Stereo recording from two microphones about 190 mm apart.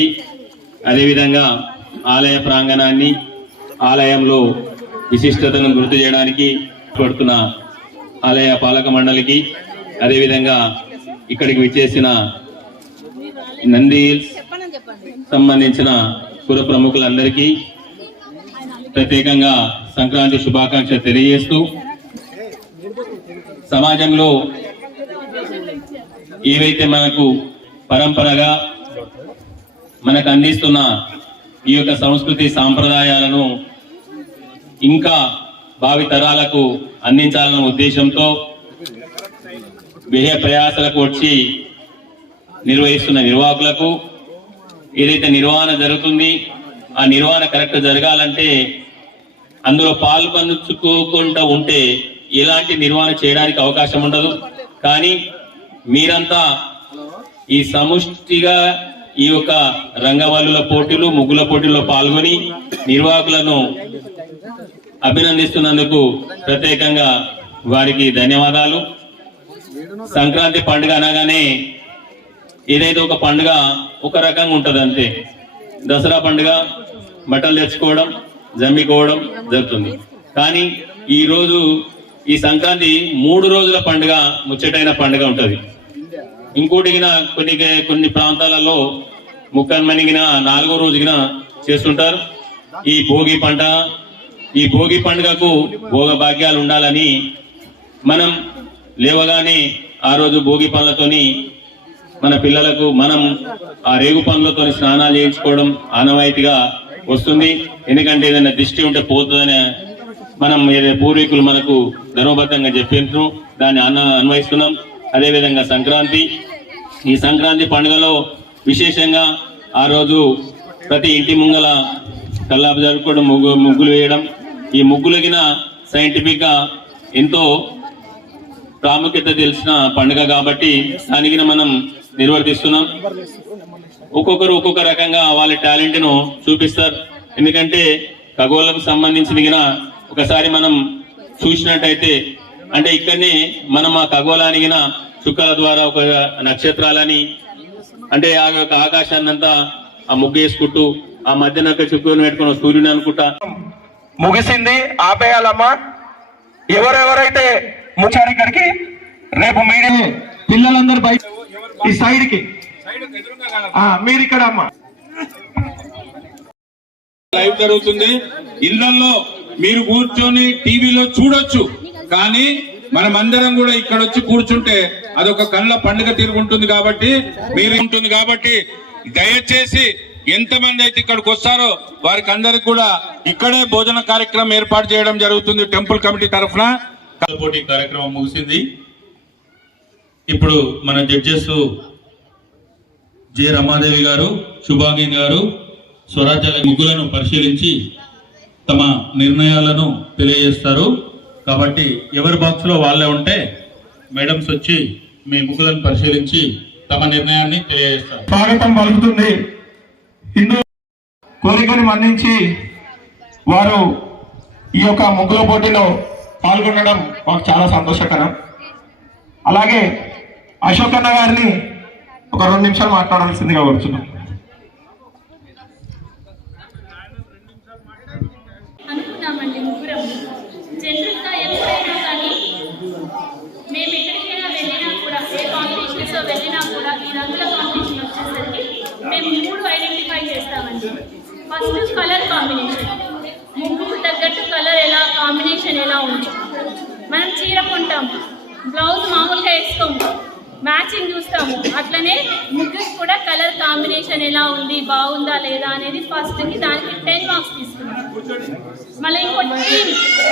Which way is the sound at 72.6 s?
35° left (ahead or behind).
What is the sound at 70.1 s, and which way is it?
A man's voice, 35° left (ahead or behind).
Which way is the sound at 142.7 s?
35° left (ahead or behind).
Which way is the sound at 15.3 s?
55° left (ahead or behind).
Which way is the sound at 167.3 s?
40° right (ahead or behind).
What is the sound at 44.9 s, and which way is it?
A man's voice, 40° left (ahead or behind).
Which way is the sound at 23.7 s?
30° left (ahead or behind).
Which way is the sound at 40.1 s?
35° left (ahead or behind).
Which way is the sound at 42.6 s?
40° left (ahead or behind).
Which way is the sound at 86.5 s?
45° left (ahead or behind).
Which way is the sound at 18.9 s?
35° left (ahead or behind).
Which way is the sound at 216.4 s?
40° left (ahead or behind).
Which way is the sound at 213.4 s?
10° left (ahead or behind).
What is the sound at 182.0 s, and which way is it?
A man's voice, 30° right (ahead or behind).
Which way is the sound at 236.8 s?
10° right (ahead or behind).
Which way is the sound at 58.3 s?
40° left (ahead or behind).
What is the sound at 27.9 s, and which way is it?
A man's voice, 40° left (ahead or behind).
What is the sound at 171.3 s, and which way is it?
A man's voice, 65° right (ahead or behind).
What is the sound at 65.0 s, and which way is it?
A man's voice, 35° left (ahead or behind).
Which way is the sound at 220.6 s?
5° right (ahead or behind).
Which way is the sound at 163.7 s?
40° left (ahead or behind).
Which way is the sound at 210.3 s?
5° left (ahead or behind).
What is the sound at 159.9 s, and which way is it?
A man's voice, 30° left (ahead or behind).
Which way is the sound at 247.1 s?
10° right (ahead or behind).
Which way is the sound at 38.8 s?
35° left (ahead or behind).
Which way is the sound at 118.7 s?
40° left (ahead or behind).